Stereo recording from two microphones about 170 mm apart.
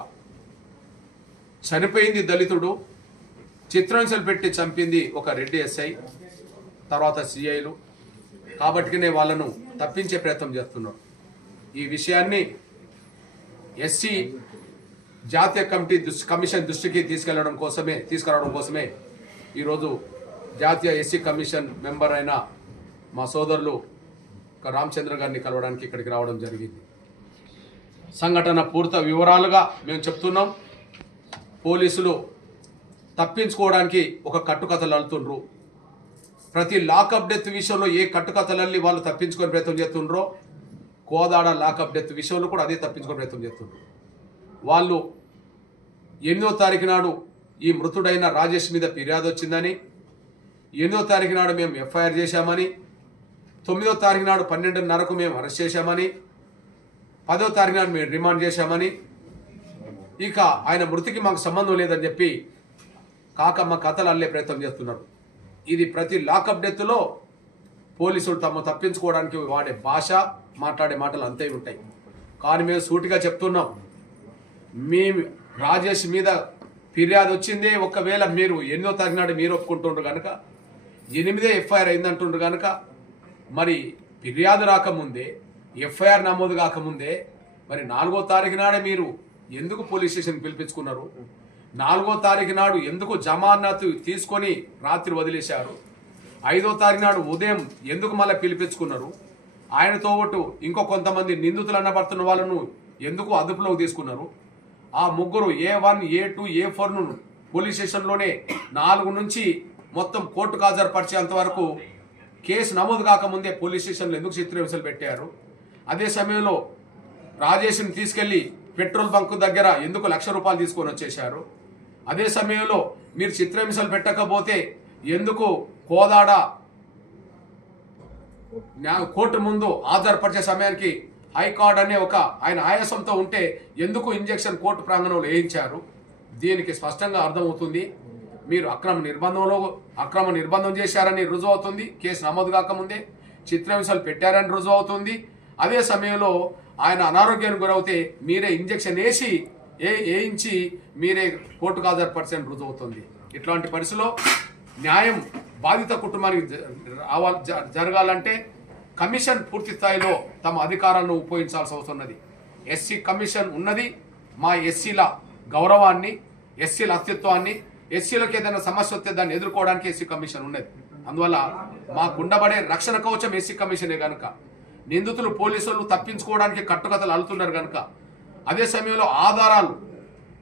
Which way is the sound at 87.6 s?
40° left (ahead or behind).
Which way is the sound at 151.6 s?
35° left (ahead or behind).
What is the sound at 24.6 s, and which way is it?
A man's voice, 35° left (ahead or behind).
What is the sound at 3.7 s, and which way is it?
Speech, 40° left (ahead or behind).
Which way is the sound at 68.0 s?
35° left (ahead or behind).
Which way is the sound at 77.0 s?
35° left (ahead or behind).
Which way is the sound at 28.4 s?
10° left (ahead or behind).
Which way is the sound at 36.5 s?
40° left (ahead or behind).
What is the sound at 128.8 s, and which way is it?
A man's voice, 35° left (ahead or behind).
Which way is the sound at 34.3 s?
40° left (ahead or behind).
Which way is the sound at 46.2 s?
40° left (ahead or behind).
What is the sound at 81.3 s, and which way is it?
A man's voice, 40° left (ahead or behind).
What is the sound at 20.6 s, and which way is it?
Speech, 35° left (ahead or behind).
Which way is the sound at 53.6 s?
40° left (ahead or behind).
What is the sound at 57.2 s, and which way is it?
A man's voice, 35° left (ahead or behind).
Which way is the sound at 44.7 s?
35° left (ahead or behind).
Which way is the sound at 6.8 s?
40° left (ahead or behind).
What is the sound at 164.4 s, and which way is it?
Speech, 40° left (ahead or behind).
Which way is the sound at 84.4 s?
35° left (ahead or behind).